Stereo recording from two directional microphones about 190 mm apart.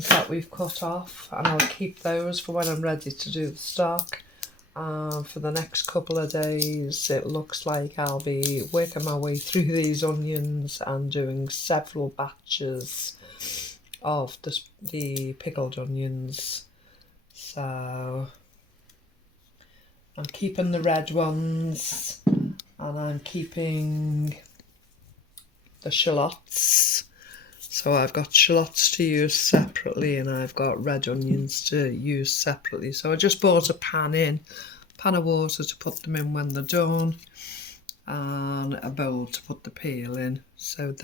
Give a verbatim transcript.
that we've cut off, and I'll keep those for when I'm ready to do the stock. Uh, for the next couple of days it looks like I'll be working my way through these onions and doing several batches of the, the pickled onions. So I'm keeping the red ones, and I'm keeping the shallots. So I've got shallots to use separately, and I've got red onions to use separately. So I just bought a pan in, pan of water to put them in when they're done, and a bowl to put the peel in. So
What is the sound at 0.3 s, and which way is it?
Speech, centre (ahead or behind).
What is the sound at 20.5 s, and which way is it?
Speech, 35° left (ahead or behind).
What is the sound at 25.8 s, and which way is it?
Speech, 25° left (ahead or behind).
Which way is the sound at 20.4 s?
30° left (ahead or behind).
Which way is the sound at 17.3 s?
30° left (ahead or behind).